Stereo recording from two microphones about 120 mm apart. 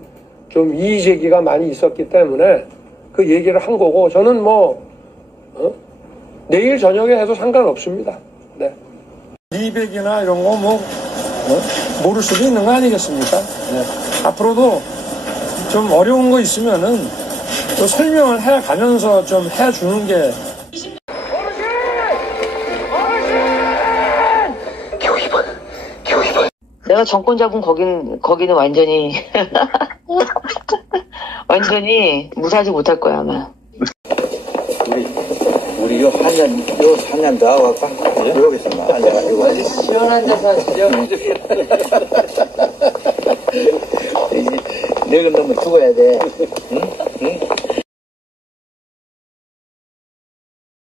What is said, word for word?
좀 이의 제기가 많이 있었기 때문에 그 얘기를 한 거고, 저는 뭐 어? 내일 저녁에 해도 상관없습니다. 네. 리백이나 이런 거 뭐 어? 모를 수도 있는 거 아니겠습니까? 네. 앞으로도 좀 어려운 거 있으면은 또 설명을 해 가면서 좀 해주는 게. 어르신! 어르신! 교육은, 교육은. 내가 정권 잡은 거긴, 거기는 완전히, 완전히 무사하지 못할 거야, 아마. 우리, 우리 요 한 잔, 요 한 잔 더 하고 갈까? 여기서만 앉아가지고. 아주 시원한 데서 하시죠. 늙은 놈은 죽어야 돼. 응? 응?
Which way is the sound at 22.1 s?
20° left (ahead or behind).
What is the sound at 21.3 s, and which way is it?
Vehicle, 15° left (ahead or behind).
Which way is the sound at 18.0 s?
30° left (ahead or behind).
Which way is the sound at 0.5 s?
20° left (ahead or behind).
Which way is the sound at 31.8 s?
25° left (ahead or behind).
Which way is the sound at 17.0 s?
30° left (ahead or behind).